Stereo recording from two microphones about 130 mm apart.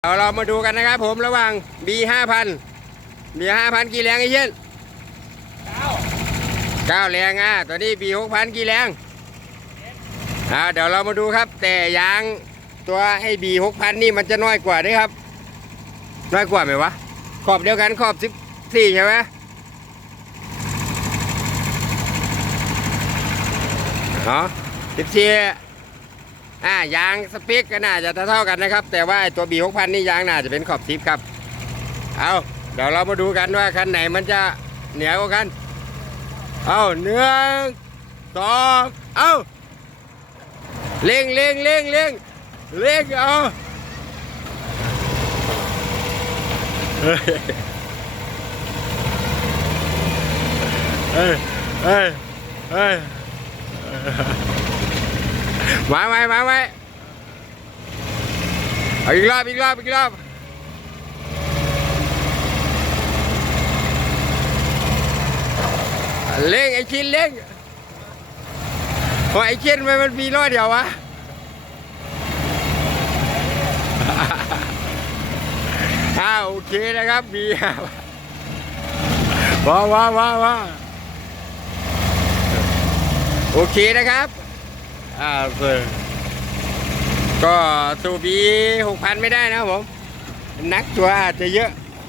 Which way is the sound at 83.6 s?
Centre (ahead or behind).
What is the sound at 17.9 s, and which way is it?
Speech, 15° right (ahead or behind).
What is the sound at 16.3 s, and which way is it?
Speech, 5° right (ahead or behind).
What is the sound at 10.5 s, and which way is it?
Speech, centre (ahead or behind).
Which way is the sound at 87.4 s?
Centre (ahead or behind).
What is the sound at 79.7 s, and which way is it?
Speech, 10° right (ahead or behind).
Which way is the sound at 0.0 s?
5° left (ahead or behind).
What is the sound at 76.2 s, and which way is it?
Speech, 5° left (ahead or behind).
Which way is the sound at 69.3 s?
Centre (ahead or behind).